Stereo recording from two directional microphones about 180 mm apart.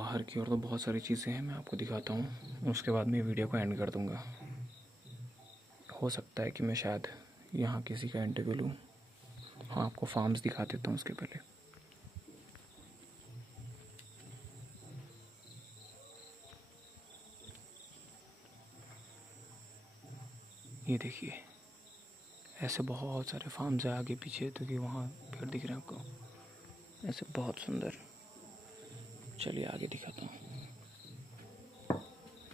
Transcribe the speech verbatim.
बाहर की ओर तो बहुत सारी चीज़ें हैं, मैं आपको दिखाता हूँ, उसके बाद मैं वीडियो को एंड कर दूँगा। हो सकता है कि मैं शायद यहाँ किसी का इंटरव्यू लूँ। हाँ, आपको फार्म्स दिखा देता हूँ उसके पहले। ये देखिए, ऐसे बहुत सारे फार्म्स है आगे पीछे, तो कि वहाँ पेड़ दिख रहे हैं आपको, ऐसे बहुत सुंदर। चलिए आगे दिखाता हूँ।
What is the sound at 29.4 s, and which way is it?
Speech, 30° right (ahead or behind).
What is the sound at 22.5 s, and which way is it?
Speech, 10° right (ahead or behind).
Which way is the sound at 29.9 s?
45° right (ahead or behind).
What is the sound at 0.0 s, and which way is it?
Speech, 20° right (ahead or behind).